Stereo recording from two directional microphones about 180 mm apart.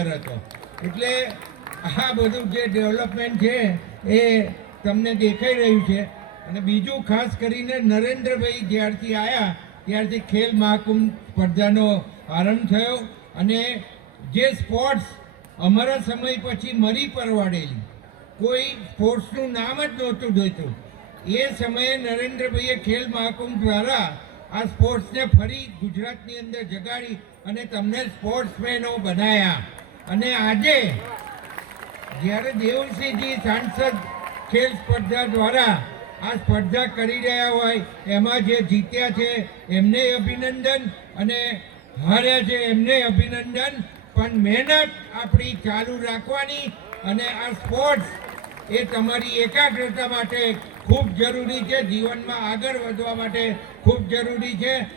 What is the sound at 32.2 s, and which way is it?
A man's voice, 65° left (ahead or behind).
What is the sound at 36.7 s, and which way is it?
A man's voice, 65° left (ahead or behind).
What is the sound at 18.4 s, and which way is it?
A man's voice, 65° left (ahead or behind).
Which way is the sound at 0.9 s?
65° left (ahead or behind).